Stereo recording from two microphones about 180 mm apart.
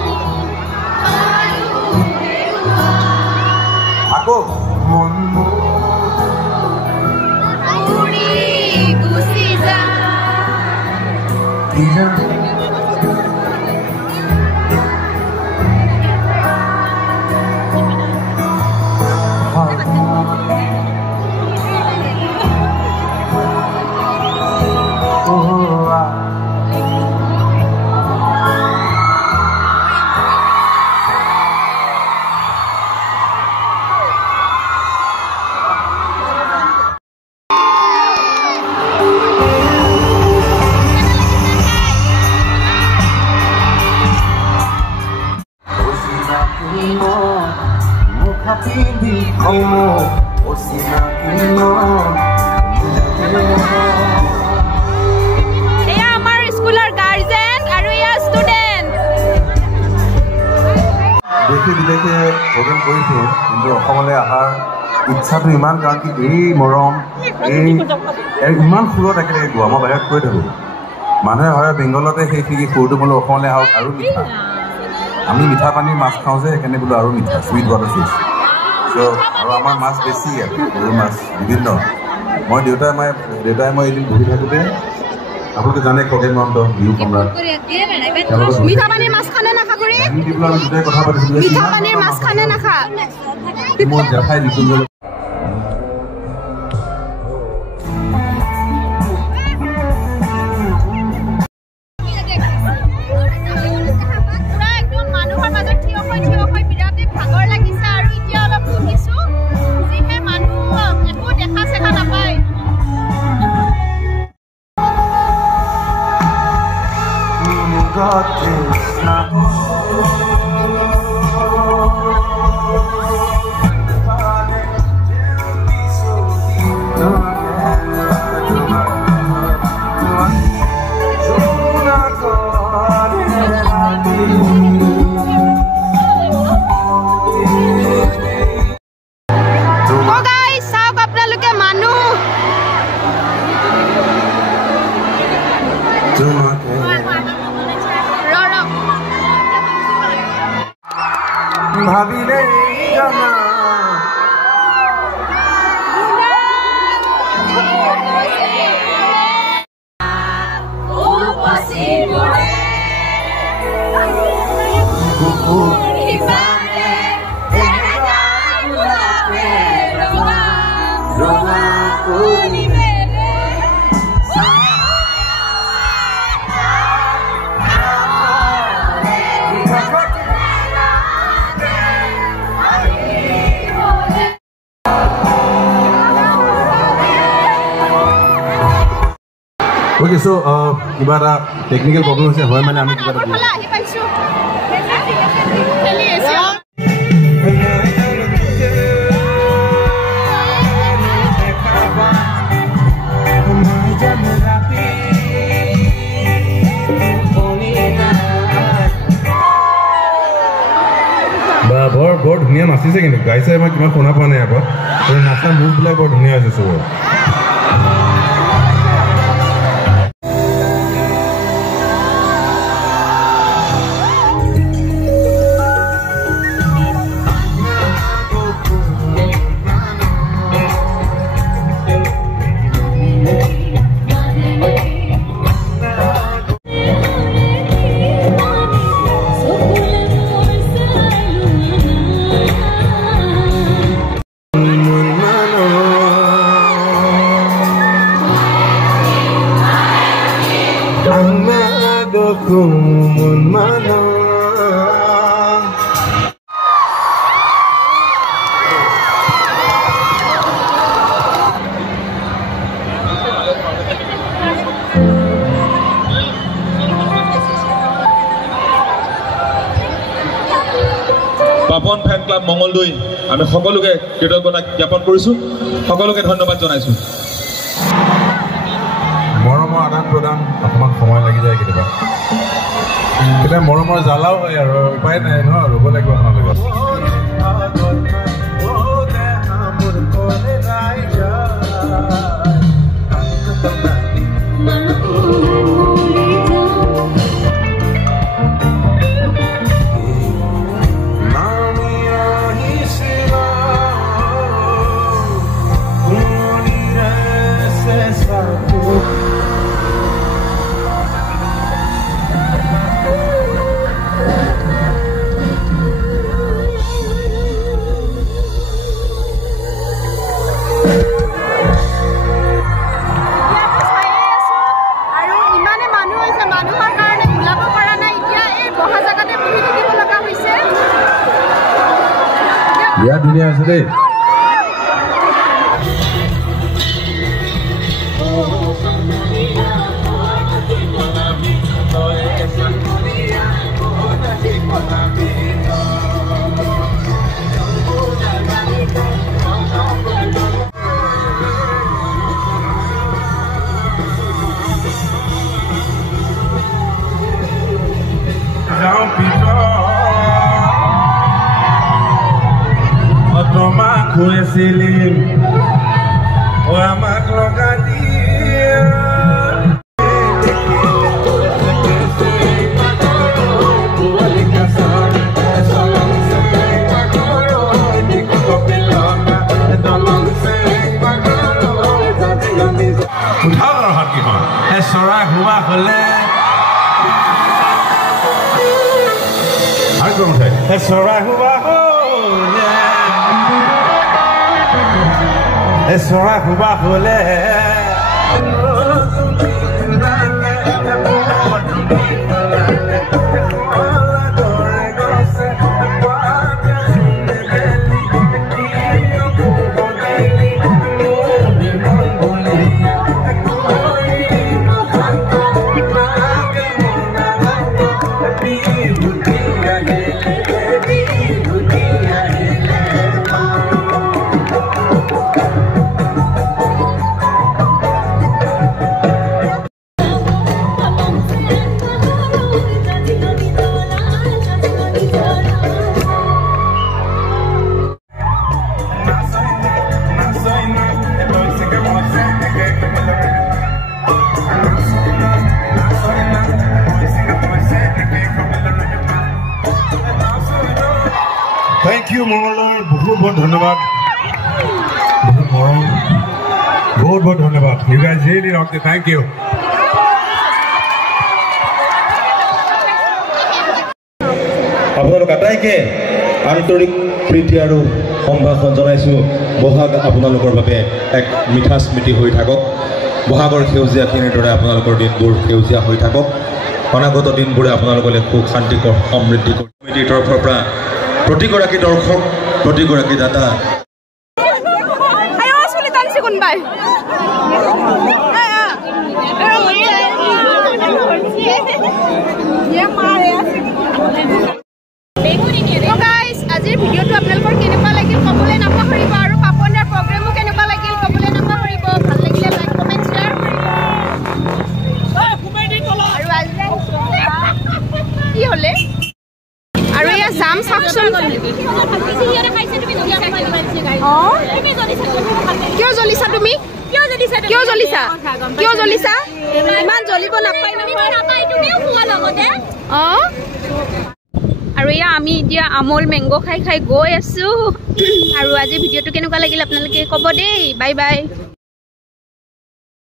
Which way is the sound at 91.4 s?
15° right (ahead or behind).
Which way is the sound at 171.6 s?
65° left (ahead or behind).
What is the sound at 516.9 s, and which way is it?
Vehicle, 65° right (ahead or behind).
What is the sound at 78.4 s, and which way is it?
A woman's voice, 45° left (ahead or behind).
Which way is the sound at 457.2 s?
60° left (ahead or behind).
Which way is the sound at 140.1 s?
Centre (ahead or behind).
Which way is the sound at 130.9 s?
15° right (ahead or behind).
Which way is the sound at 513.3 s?
20° left (ahead or behind).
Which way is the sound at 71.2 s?
5° left (ahead or behind).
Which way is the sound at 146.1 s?
60° right (ahead or behind).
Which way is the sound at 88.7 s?
10° right (ahead or behind).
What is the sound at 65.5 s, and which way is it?
A man's voice, 10° left (ahead or behind).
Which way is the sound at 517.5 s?
5° left (ahead or behind).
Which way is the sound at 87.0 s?
50° right (ahead or behind).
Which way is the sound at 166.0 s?
50° left (ahead or behind).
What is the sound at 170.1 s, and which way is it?
Music, 55° left (ahead or behind).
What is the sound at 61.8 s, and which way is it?
A man's voice, 70° left (ahead or behind).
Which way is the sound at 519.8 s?
25° left (ahead or behind).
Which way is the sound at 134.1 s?
25° right (ahead or behind).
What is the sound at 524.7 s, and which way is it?
Speech, centre (ahead or behind).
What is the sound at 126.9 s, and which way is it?
Music, 5° left (ahead or behind).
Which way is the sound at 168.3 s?
60° left (ahead or behind).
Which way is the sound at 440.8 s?
45° right (ahead or behind).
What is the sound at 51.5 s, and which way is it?
Music, 25° left (ahead or behind).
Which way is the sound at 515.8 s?
15° right (ahead or behind).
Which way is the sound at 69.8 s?
5° left (ahead or behind).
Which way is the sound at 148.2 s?
10° right (ahead or behind).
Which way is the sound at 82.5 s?
15° left (ahead or behind).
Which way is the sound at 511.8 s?
40° left (ahead or behind).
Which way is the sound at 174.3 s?
50° left (ahead or behind).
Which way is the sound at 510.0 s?
Centre (ahead or behind).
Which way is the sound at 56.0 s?
10° left (ahead or behind).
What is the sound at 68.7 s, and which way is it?
A man's voice, 5° left (ahead or behind).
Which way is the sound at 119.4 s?
25° left (ahead or behind).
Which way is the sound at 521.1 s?
70° right (ahead or behind).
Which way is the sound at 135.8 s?
30° right (ahead or behind).